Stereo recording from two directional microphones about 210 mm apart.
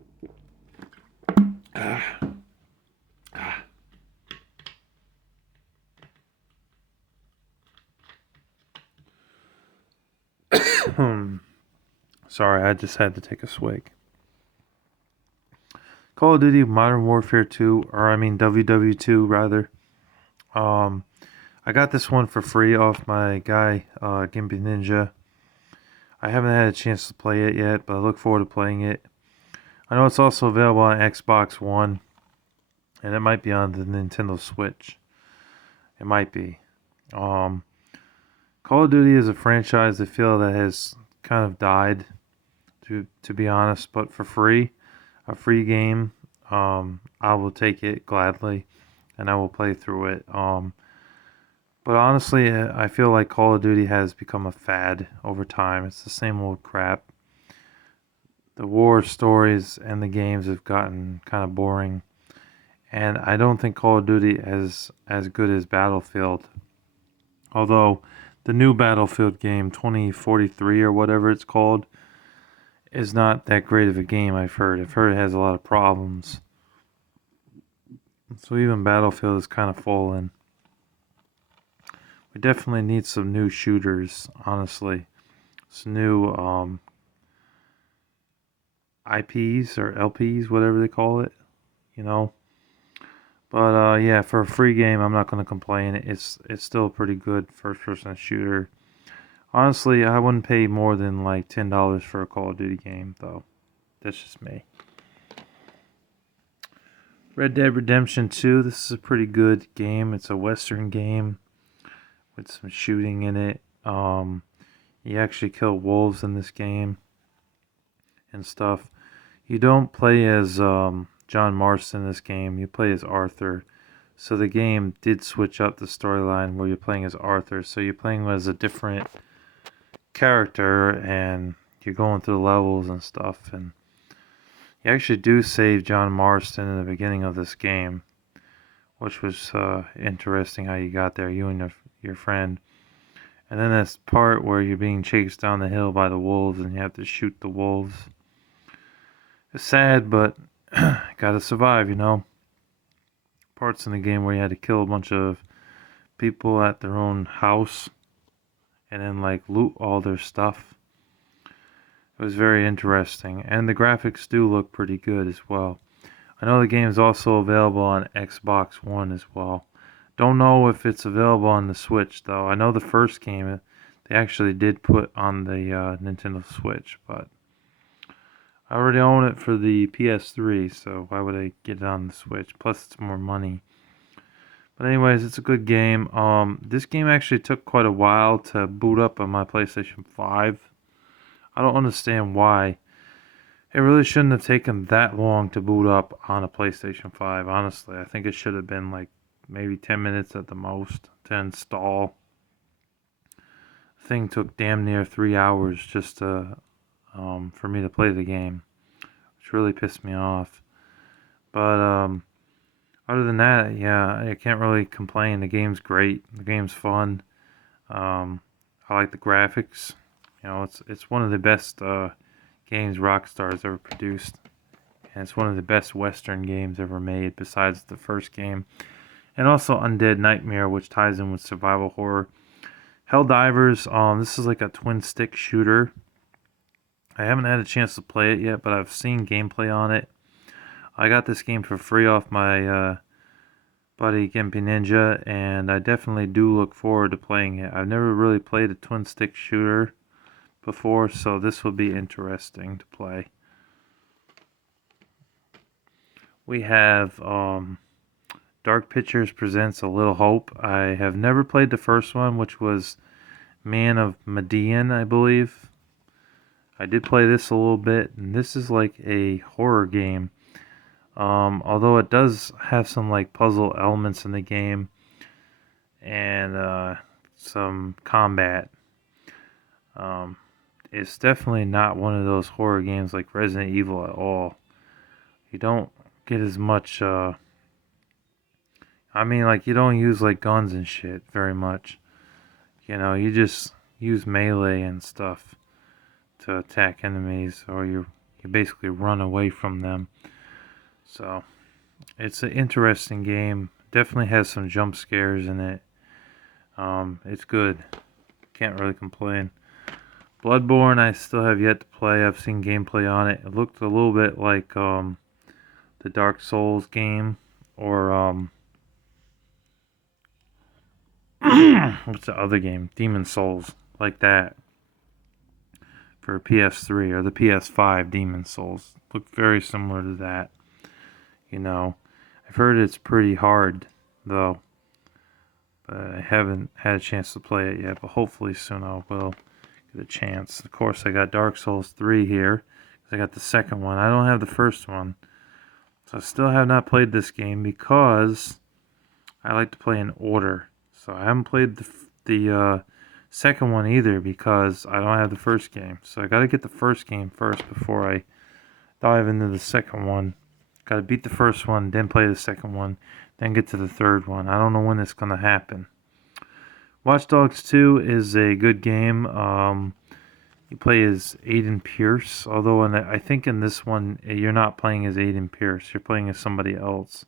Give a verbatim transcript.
Ah. Ah. Sorry, I just had to take a swig. Call of Duty Modern Warfare two, or I mean W W two rather. Um, I got this one for free off my guy, uh, Gimpy Ninja. I haven't had a chance to play it yet, but I look forward to playing it. I know it's also available on Xbox One, and it might be on the Nintendo Switch. It might be. Um, Call of Duty is a franchise I feel that has kind of died, to to be honest. But for free, a free game, um, I will take it gladly, and I will play through it. Um, but honestly, I feel like Call of Duty has become a fad over time. It's the same old crap. The war stories and the games have gotten kind of boring, and I don't think Call of Duty is as good as Battlefield. Although the new Battlefield game, twenty forty-three or whatever it's called, is not that great of a game, I've heard. I've heard it has a lot of problems. So even Battlefield is kind of fallen. We definitely need some new shooters, honestly. Some new um, I Ps or L Ps, whatever they call it, you know. But uh, yeah, for a free game, I'm not going to complain. It's it's still a pretty good first-person shooter. Honestly, I wouldn't pay more than like ten dollars for a Call of Duty game, though. That's just me. Red Dead Redemption two, this is a pretty good game. It's a Western game with some shooting in it. Um, you actually kill wolves in this game and stuff. You don't play as um, John Marston in this game. You play as Arthur. So the game did switch up the storyline where you're playing as Arthur. So you're playing as a different character and you're going through the levels and stuff. And you actually do save John Marston in the beginning of this game, which was uh, interesting how you got there, you and your, your friend. And then this part where you're being chased down the hill by the wolves and you have to shoot the wolves. It's sad, but gotta survive, you know. Parts in the game where you had to kill a bunch of people at their own house and then like loot all their stuff. It was very interesting, and the graphics do look pretty good as well. I know the game is also available on Xbox One as well. Don't know if it's available on the Switch though. I know the first game they actually did put on the uh, Nintendo Switch, but I already own it for the P S three, so why would I get it on the Switch? Plus, it's more money. But anyways, it's a good game. Um, this game actually took quite a while to boot up on my PlayStation five. I don't understand why. It really shouldn't have taken that long to boot up on a PlayStation five, honestly. I think it should have been like maybe ten minutes at the most to install. thing took damn near three hours just to, um, for me to play the game, which really pissed me off. But um, other than that, yeah, I can't really complain. The game's great. The game's fun. Um, I like the graphics. You know, it's it's one of the best uh, games Rockstar's ever produced, and it's one of the best Western games ever made, besides the first game. And also Undead Nightmare, which ties in with survival horror. Helldivers, um, this is like a twin-stick shooter. I haven't had a chance to play it yet, but I've seen gameplay on it. I got this game for free off my uh, buddy Gimpy Ninja, and I definitely do look forward to playing it. I've never really played a twin-stick shooter before, so this will be interesting to play. We have... Um, Dark Pictures presents A Little Hope. I have never played the first one, which was Man of Medan, I believe. I did play this a little bit, and this is like a horror game. Um, although it does have some like puzzle elements in the game, and uh, some combat. Um, it's definitely not one of those horror games like Resident Evil at all. You don't get as much... Uh, I mean, like, you don't use, like, guns and shit very much. You know, you just use melee and stuff to attack enemies, or you you basically run away from them. So, it's an interesting game. Definitely has some jump scares in it. Um, it's good. Can't really complain. Bloodborne, I still have yet to play. I've seen gameplay on it. It looked a little bit like, um, the Dark Souls game, or, um... what's the other game? Demon Souls, like that, for P S three, or the P S five Demon Souls. Look very similar to that, you know. I've heard it's pretty hard, though, but I haven't had a chance to play it yet, but hopefully soon I will get a chance. Of course, I got Dark Souls three here, because I got the second one. I don't have the first one, so I still have not played this game, because I like to play in order. So I haven't played the, the uh, second one either, because I don't have the first game. So I got to get the first game first before I dive into the second one. Got to beat the first one, then play the second one, then get to the third one. I don't know when it's going to happen. Watch Dogs two is a good game. Um, you play as Aiden Pierce, although in the, I think in this one you're not playing as Aiden Pierce. You're playing as somebody else.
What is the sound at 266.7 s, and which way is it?
Speech, 15° right (ahead or behind).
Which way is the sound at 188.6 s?
25° right (ahead or behind).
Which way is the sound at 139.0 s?
20° right (ahead or behind).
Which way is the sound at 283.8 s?
30° right (ahead or behind).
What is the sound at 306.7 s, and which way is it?
Speech, 20° right (ahead or behind).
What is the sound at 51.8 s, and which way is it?
Speech, 20° right (ahead or behind).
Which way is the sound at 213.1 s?
20° right (ahead or behind).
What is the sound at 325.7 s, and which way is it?
Speech, 20° right (ahead or behind).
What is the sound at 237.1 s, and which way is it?
Speech, 20° right (ahead or behind).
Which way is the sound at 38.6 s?
20° right (ahead or behind).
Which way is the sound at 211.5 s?
15° right (ahead or behind).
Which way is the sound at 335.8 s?
25° right (ahead or behind).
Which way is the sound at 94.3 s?
20° right (ahead or behind).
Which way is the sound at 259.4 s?
15° right (ahead or behind).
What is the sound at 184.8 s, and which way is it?
Speech, 20° right (ahead or behind).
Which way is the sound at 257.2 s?
10° right (ahead or behind).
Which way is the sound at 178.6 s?
20° right (ahead or behind).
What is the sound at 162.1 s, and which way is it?
Speech, 20° right (ahead or behind).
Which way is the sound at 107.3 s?
20° right (ahead or behind).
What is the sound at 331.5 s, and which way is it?
Speech, 20° right (ahead or behind).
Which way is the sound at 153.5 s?
25° right (ahead or behind).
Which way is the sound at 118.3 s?
20° right (ahead or behind).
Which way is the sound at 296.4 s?
20° right (ahead or behind).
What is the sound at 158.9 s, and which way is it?
Speech, 25° right (ahead or behind).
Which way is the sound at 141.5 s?
20° right (ahead or behind).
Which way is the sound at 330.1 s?
25° right (ahead or behind).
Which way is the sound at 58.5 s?
25° right (ahead or behind).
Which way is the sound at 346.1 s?
20° right (ahead or behind).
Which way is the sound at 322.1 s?
15° right (ahead or behind).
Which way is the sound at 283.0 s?
15° right (ahead or behind).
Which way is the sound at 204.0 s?
20° right (ahead or behind).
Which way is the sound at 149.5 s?
20° right (ahead or behind).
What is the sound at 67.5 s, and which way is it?
Speech, 30° right (ahead or behind).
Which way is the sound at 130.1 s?
20° right (ahead or behind).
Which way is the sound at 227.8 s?
30° right (ahead or behind).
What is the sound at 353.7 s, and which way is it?
Speech, 20° right (ahead or behind).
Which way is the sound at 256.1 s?
15° right (ahead or behind).